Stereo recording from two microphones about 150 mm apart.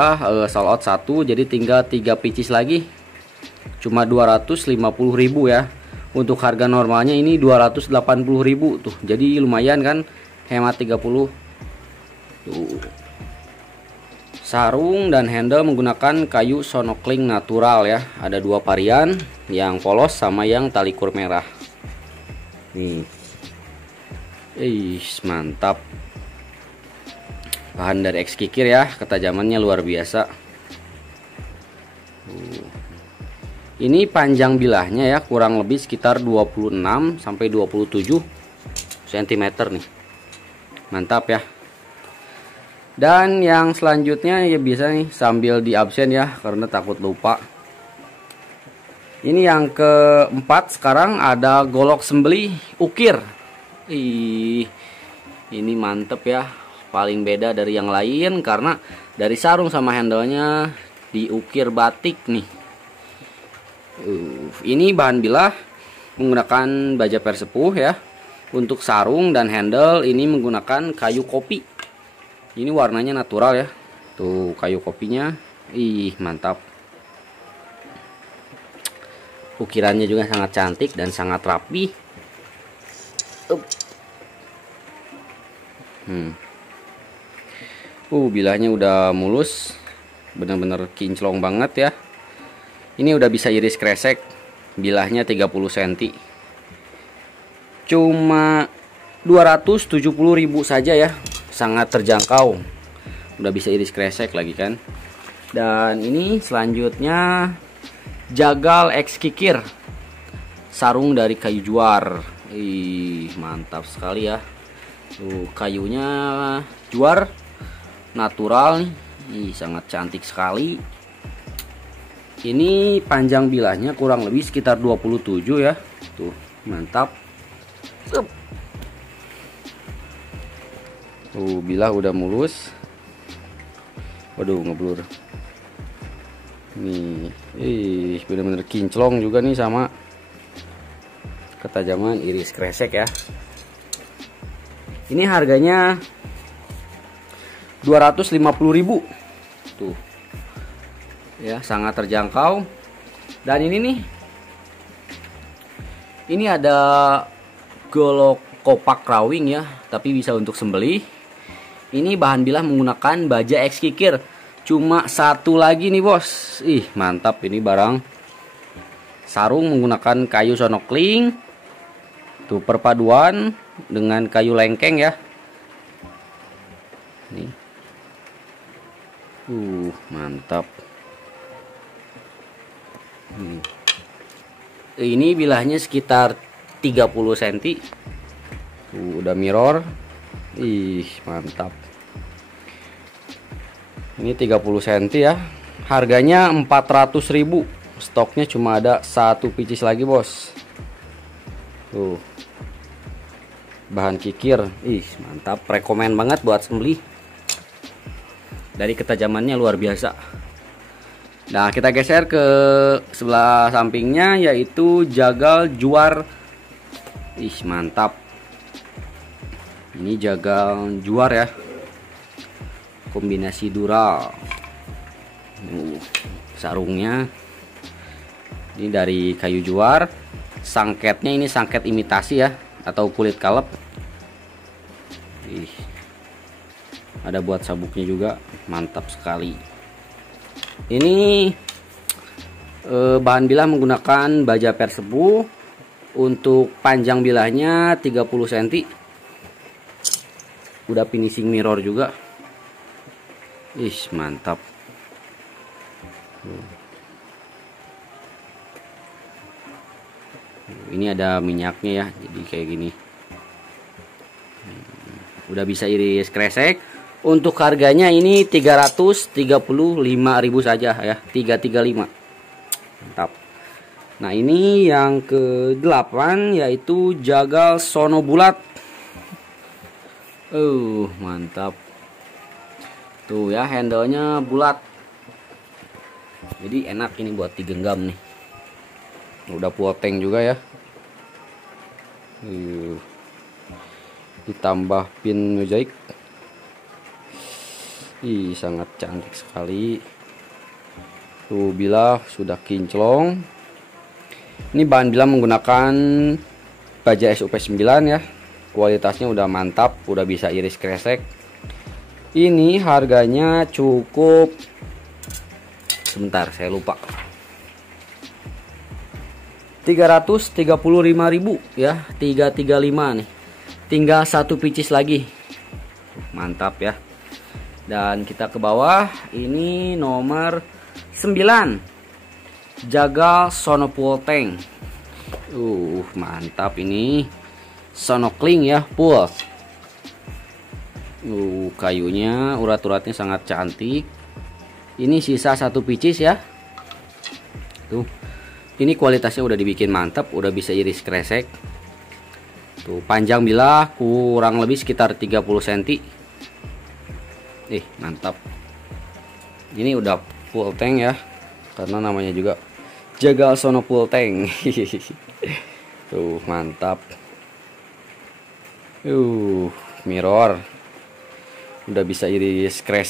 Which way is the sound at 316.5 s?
5° left (ahead or behind).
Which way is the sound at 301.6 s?
5° left (ahead or behind).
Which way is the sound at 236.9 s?
Centre (ahead or behind).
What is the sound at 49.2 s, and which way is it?
Speech, 15° left (ahead or behind).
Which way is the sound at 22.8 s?
20° left (ahead or behind).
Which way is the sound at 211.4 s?
Centre (ahead or behind).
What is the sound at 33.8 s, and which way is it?
Speech, centre (ahead or behind).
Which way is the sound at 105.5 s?
15° left (ahead or behind).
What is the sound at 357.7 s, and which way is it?
Speech, centre (ahead or behind).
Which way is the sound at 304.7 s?
5° left (ahead or behind).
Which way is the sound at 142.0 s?
30° left (ahead or behind).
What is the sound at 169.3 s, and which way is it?
Speech, 10° right (ahead or behind).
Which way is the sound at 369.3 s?
20° right (ahead or behind).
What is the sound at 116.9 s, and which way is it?
Speech, centre (ahead or behind).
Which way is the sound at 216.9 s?
5° right (ahead or behind).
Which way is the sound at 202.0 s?
5° right (ahead or behind).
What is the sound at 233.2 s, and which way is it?
Speech, centre (ahead or behind).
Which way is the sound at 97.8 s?
5° left (ahead or behind).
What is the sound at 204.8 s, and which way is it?
Speech, 15° left (ahead or behind).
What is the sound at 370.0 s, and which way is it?
Speech, centre (ahead or behind).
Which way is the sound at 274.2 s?
5° left (ahead or behind).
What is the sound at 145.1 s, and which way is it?
Speech, 15° left (ahead or behind).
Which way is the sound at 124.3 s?
10° left (ahead or behind).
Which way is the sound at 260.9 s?
Centre (ahead or behind).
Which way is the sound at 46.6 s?
15° left (ahead or behind).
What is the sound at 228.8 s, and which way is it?
Speech, 5° right (ahead or behind).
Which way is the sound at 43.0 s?
Centre (ahead or behind).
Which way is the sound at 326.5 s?
5° left (ahead or behind).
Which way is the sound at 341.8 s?
Centre (ahead or behind).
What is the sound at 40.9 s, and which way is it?
Speech, centre (ahead or behind).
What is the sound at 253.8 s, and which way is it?
Speech, centre (ahead or behind).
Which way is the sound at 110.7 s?
Centre (ahead or behind).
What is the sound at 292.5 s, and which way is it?
Speech, 5° left (ahead or behind).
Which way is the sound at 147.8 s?
Centre (ahead or behind).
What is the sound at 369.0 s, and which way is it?
Speech, centre (ahead or behind).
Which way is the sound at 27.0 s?
Centre (ahead or behind).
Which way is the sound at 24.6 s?
Centre (ahead or behind).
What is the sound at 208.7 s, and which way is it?
Speech, centre (ahead or behind).